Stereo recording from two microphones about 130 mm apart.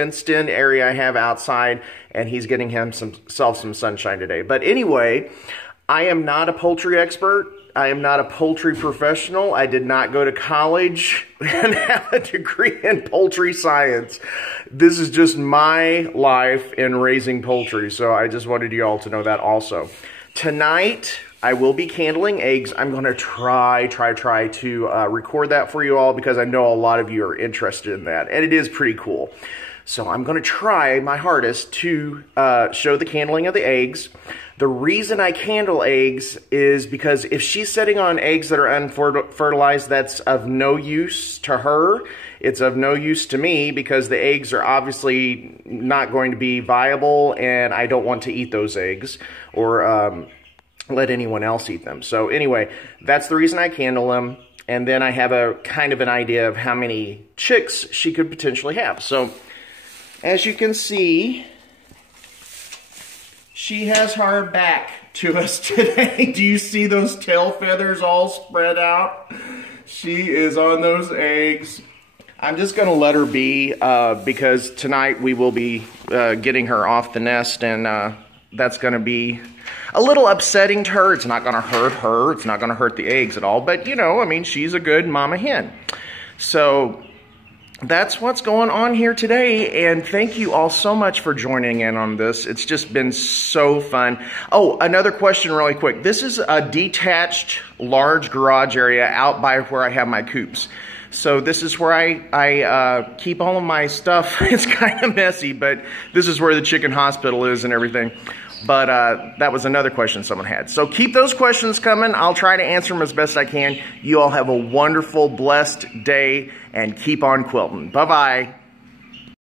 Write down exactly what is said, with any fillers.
fenced-in area I have outside, and he's getting himself some sunshine today. But anyway, I am not a poultry expert. I am not a poultry professional. I did not go to college and have a degree in poultry science. This is just my life in raising poultry, so I just wanted you all to know that also. Tonight, I will be candling eggs. I'm going to try, try, try to uh, record that for you all because I know a lot of you are interested in that, and it is pretty cool. So I'm going to try my hardest to uh, show the candling of the eggs. The reason I candle eggs is because if she's sitting on eggs that are unfertilized, that's of no use to her. It's of no use to me because the eggs are obviously not going to be viable, and I don't want to eat those eggs or um, let anyone else eat them. So anyway, that's the reason I candle them. And then I have a kind of an idea of how many chicks she could potentially have. So as you can see, she has her back to us today. Do you see those tail feathers all spread out? She is on those eggs. I'm just going to let her be uh, because tonight we will be uh, getting her off the nest, and uh, that's going to be a little upsetting to her. It's not going to hurt her. It's not going to hurt the eggs at all. But, you know, I mean, she's a good mama hen. So that's what's going on here today, and thank you all so much for joining in on this. It's just been so fun. Oh, another question really quick. This is a detached large garage area out by where I have my coops. So this is where I, I uh, keep all of my stuff. It's kind of messy, but this is where the chicken hospital is and everything. But uh, that was another question someone had. So keep those questions coming. I'll try to answer them as best I can. You all have a wonderful, blessed day, and keep on quilting. Bye-bye.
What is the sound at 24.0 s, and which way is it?
Speech, 20° left (ahead or behind).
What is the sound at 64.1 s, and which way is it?
Speech, 50° left (ahead or behind).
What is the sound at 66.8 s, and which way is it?
Speech, 50° left (ahead or behind).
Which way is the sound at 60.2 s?
25° left (ahead or behind).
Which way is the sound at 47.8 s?
10° left (ahead or behind).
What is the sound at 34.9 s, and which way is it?
Speech, 15° left (ahead or behind).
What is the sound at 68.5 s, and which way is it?
Speech, 35° left (ahead or behind).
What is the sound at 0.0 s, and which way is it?
A man's voice, 10° left (ahead or behind).